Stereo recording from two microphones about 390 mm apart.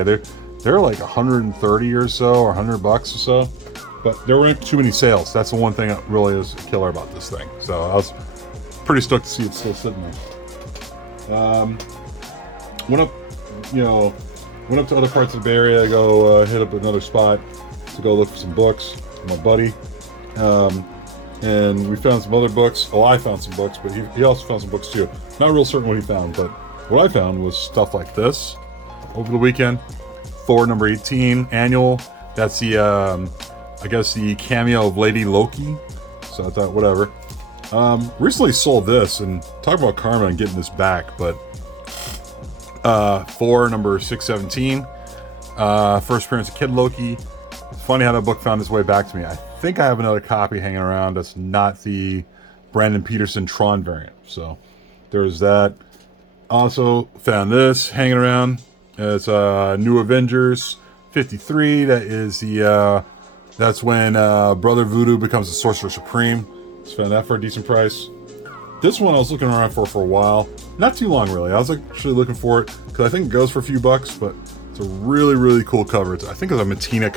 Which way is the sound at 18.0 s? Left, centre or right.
Centre.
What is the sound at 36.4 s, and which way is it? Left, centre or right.
Speech, centre.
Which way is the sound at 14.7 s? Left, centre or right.
Right.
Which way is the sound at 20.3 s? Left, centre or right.
Centre.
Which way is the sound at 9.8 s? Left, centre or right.
Centre.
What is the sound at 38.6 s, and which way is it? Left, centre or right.
Speech, centre.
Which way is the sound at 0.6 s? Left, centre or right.
Centre.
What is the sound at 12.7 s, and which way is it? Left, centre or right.
Music, right.